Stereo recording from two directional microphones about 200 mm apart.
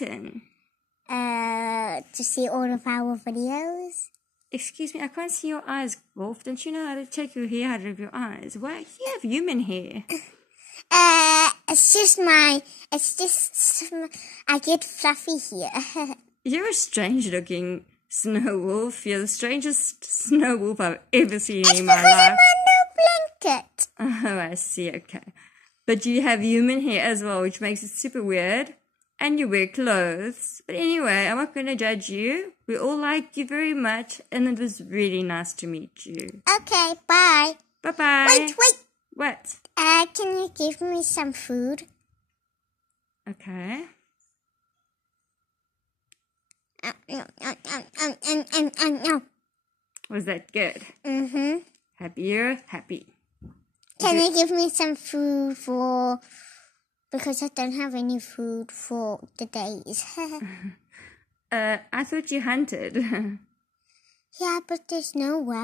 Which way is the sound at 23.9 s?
10° right (ahead or behind).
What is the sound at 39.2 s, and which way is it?
Speech, 5° right (ahead or behind).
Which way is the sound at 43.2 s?
5° right (ahead or behind).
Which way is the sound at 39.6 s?
10° left (ahead or behind).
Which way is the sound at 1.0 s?
10° left (ahead or behind).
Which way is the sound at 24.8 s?
10° right (ahead or behind).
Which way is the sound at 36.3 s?
10° left (ahead or behind).